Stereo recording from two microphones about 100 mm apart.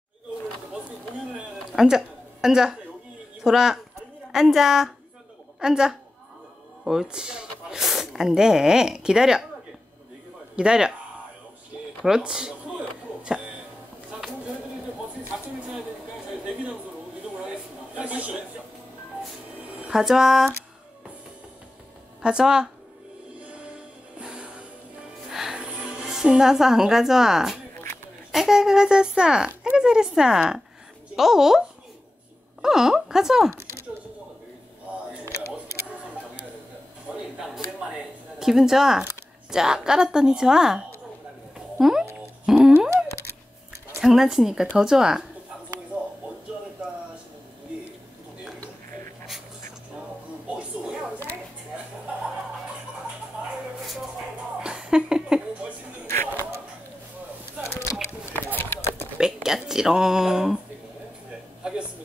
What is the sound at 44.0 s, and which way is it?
Speech, 5° right (ahead or behind).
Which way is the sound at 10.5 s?
10° right (ahead or behind).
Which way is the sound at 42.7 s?
15° right (ahead or behind).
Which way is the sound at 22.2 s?
10° right (ahead or behind).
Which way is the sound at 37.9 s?
5° right (ahead or behind).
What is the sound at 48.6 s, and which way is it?
Didgeridoo, 25° left (ahead or behind).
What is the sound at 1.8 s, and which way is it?
A woman's voice, 5° right (ahead or behind).